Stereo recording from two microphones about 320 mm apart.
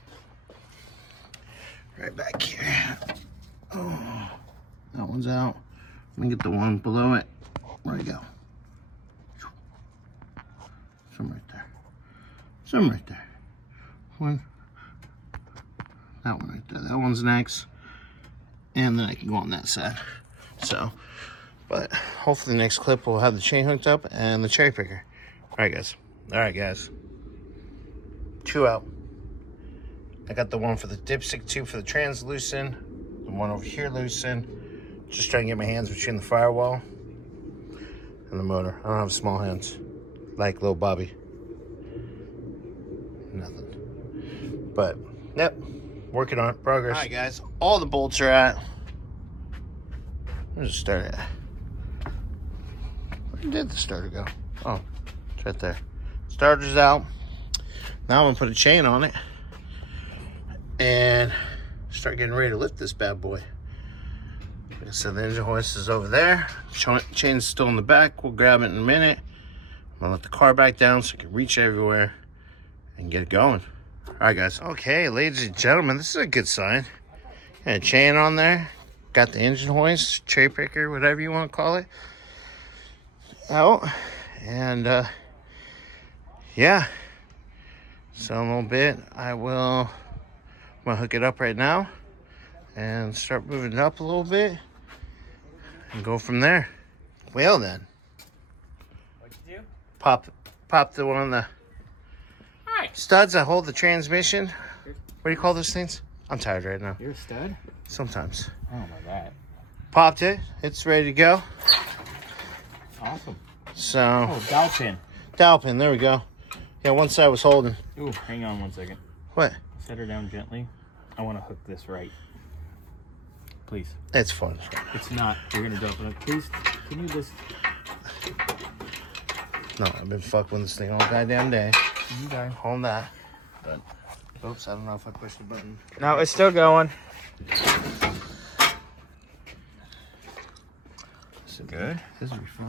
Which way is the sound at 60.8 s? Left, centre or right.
Centre.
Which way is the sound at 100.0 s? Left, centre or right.
Centre.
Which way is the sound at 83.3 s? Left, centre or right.
Centre.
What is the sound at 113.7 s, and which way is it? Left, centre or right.
Speech, centre.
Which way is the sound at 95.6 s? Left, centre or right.
Centre.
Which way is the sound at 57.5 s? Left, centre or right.
Centre.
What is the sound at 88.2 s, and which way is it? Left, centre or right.
A man's voice, centre.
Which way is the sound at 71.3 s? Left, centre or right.
Centre.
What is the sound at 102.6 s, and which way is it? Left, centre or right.
Speech, centre.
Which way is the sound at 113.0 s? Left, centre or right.
Left.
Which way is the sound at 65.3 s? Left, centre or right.
Centre.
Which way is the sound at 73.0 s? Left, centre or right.
Centre.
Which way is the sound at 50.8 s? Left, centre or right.
Centre.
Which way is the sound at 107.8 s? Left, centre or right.
Centre.